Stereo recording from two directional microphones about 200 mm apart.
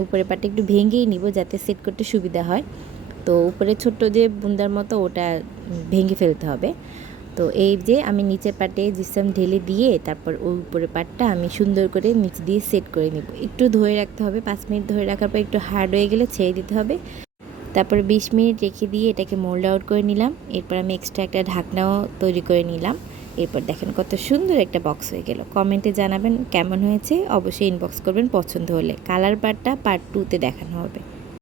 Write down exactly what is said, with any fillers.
উপরের পাটটা একটু ভেঙেই নিব যাতে সেট করতে সুবিধা হয়। তো উপরে ছোট্ট যে বুন্দার মতো ওটা ভেঙে ফেলতে হবে। তো এই যে আমি নিচের পাটে জিপসাম ঢেলে দিয়ে তারপর ওই উপরের পাটটা আমি সুন্দর করে নিচ দিয়ে সেট করে নিব। একটু ধরে রাখতে হবে, পাঁচ মিনিট ধরে রাখার পর একটু হার্ড হয়ে গেলে ছেড়ে দিতে হবে। তারপরে বিশ মিনিট রেখে দিয়ে এটাকে মোল্ড আউট করে নিলাম। এরপর আমি এক্সট্রা একটা ঢাকনাও তৈরি করে নিলাম। এরপর দেখেন কত সুন্দর একটা বক্স হয়ে গেল। কমেন্টে জানাবেন কেমন হয়েছে, অবশ্যই ইনবক্স করবেন পছন্দ হলে। কালার পার্টটা পার্ট টুতে দেখানো হবে।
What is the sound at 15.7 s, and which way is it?
Speech, 35° right (ahead or behind).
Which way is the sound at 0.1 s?
35° right (ahead or behind).